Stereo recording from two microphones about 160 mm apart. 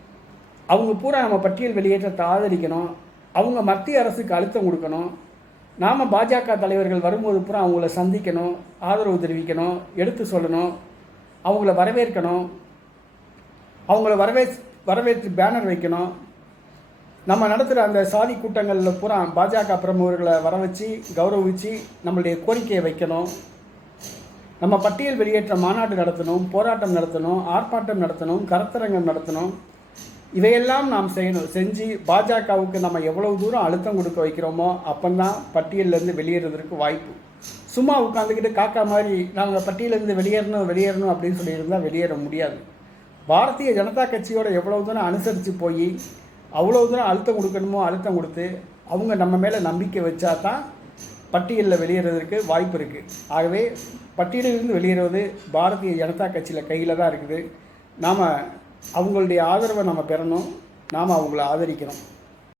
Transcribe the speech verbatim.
அவங்க பூரா நம்ம பட்டியல் வெளியேற்றத்தை ஆதரிக்கணும், அவங்க மத்திய அரசுக்கு அழுத்தம் கொடுக்கணும், நாம் பாஜக தலைவர்கள் வரும்போது பூரா அவங்கள சந்திக்கணும், ஆதரவு தெரிவிக்கணும், எடுத்து சொல்லணும், அவங்கள வரவேற்கணும், அவங்கள வரவே வரவேற்று பேனர் வைக்கணும். நம்ம நடத்துகிற அந்த சாதி கூட்டங்களில் பூரா பாஜக பிரமுகர்களை வர வச்சு கௌரவித்து நம்மளுடைய கோரிக்கையை வைக்கணும். நம்ம பட்டியல் வெளியேற்ற மாநாடு நடத்தணும், போராட்டம் நடத்தணும், ஆர்ப்பாட்டம் நடத்தணும், கருத்தரங்கம் நடத்தணும். இவையெல்லாம் நாம் செய்யணும். செஞ்சு பாஜகவுக்கு நம்ம எவ்வளவு தூரம் அழுத்தம் கொடுக்க வைக்கிறோமோ அப்போந்தான் பட்டியலேருந்து வெளியேறதுக்கு வாய்ப்பு. சும்மா உட்காந்துக்கிட்டு காக்கா மாதிரி நாங்கள் பட்டியலேருந்து வெளியேறணும் வெளியேறணும் அப்படின்னு சொல்லியிருந்தால் வெளியேற முடியாது. பாரதிய ஜனதா கட்சியோட எவ்வளவு தூரம் அனுசரித்து போய் அவ்வளோ தூரம் அழுத்தம் கொடுக்கணுமோ அழுத்தம் கொடுத்து அவங்க நம்ம மேலே நம்பிக்கை வச்சா தான் பட்டியலில் வெளியேறதுக்கு வாய்ப்பு இருக்குது. ஆகவே பட்டியலிலிருந்து வெளியேறுவது பாரதிய ஜனதா கட்சியில் கையில் தான் இருக்குது. நாம் அவங்களுடைய ஆதரவை நம்ம பெறணும், நாம் அவங்கள ஆதரிக்கணும்.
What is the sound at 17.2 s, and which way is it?
Speech, 15° left (ahead or behind).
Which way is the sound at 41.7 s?
15° left (ahead or behind).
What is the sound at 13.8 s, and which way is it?
Speech, 15° left (ahead or behind).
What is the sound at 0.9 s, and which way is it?
Speech, 15° left (ahead or behind).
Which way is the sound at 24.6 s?
15° left (ahead or behind).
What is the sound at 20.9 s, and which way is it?
Speech, 20° left (ahead or behind).